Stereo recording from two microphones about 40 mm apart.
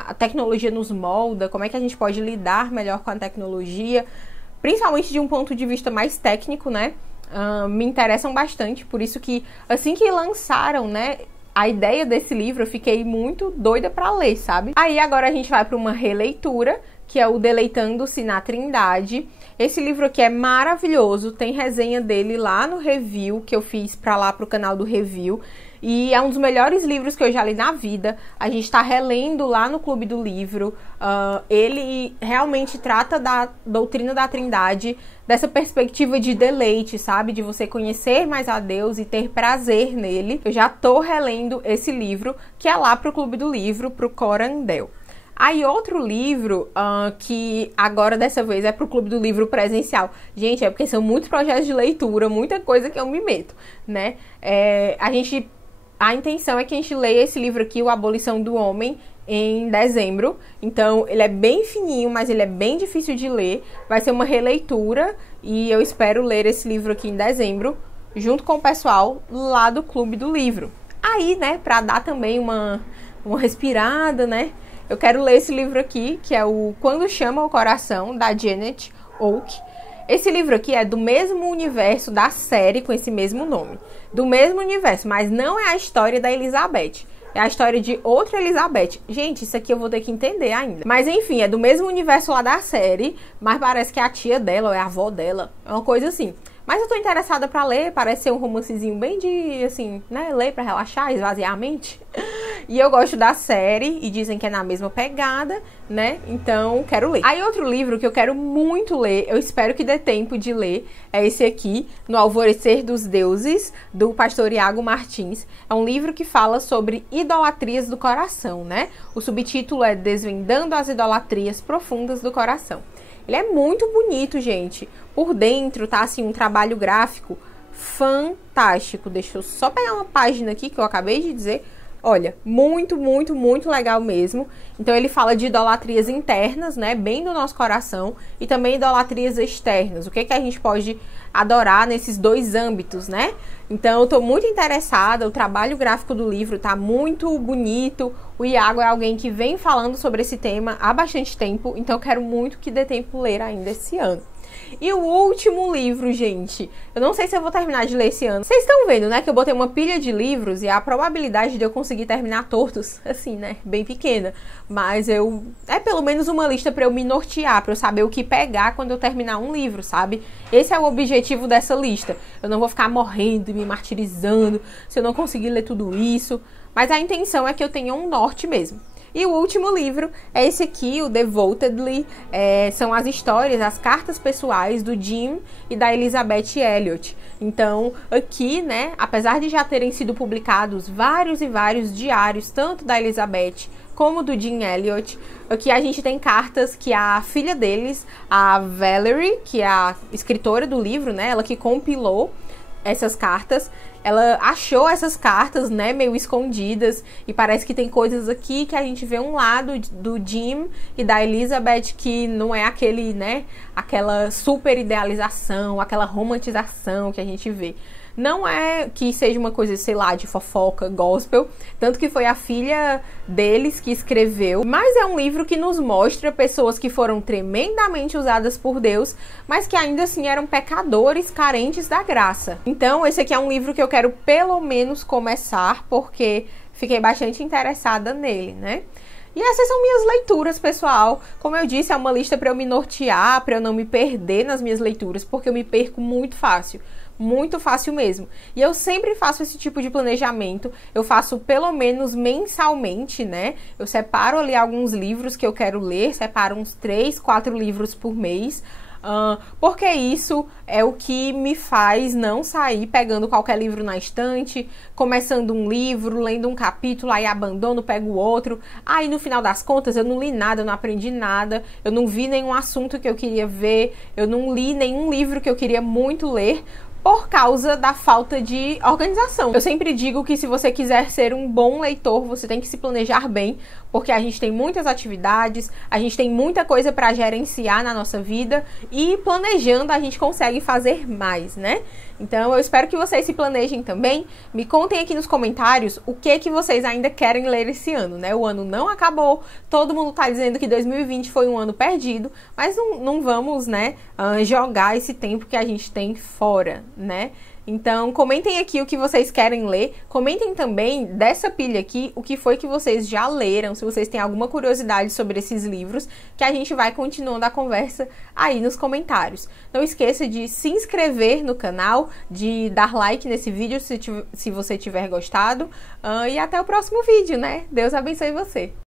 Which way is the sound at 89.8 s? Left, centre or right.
Left.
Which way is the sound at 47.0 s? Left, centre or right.
Left.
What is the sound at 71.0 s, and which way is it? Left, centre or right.
A woman's voice, left.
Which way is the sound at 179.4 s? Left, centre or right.
Left.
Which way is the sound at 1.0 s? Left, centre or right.
Centre.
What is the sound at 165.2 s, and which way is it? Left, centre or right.
Speech, left.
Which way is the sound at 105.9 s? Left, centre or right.
Left.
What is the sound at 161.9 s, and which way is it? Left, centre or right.
A woman's voice, left.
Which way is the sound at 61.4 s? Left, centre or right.
Left.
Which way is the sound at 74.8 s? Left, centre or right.
Left.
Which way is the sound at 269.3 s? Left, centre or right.
Left.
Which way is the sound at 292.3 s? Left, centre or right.
Left.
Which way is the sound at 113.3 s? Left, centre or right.
Left.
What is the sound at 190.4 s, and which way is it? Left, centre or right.
A woman's voice, left.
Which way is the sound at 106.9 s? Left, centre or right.
Left.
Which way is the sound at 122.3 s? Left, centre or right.
Left.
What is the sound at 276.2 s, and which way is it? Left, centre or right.
A woman's voice, left.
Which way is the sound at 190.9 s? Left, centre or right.
Left.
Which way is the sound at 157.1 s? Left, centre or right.
Left.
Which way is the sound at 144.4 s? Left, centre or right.
Left.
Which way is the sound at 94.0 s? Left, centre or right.
Left.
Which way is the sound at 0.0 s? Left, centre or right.
Left.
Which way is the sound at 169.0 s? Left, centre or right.
Left.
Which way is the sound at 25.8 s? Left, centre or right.
Left.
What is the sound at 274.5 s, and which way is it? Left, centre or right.
A woman's voice, left.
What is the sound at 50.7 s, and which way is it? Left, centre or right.
A woman's voice, left.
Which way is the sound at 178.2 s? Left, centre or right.
Left.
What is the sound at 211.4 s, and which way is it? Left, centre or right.
A woman's voice, left.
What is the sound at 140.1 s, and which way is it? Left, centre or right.
A woman's voice, left.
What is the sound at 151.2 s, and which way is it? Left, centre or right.
A woman's voice, centre.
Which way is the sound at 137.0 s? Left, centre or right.
Left.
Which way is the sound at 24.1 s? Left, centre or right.
Left.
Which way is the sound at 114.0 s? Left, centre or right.
Left.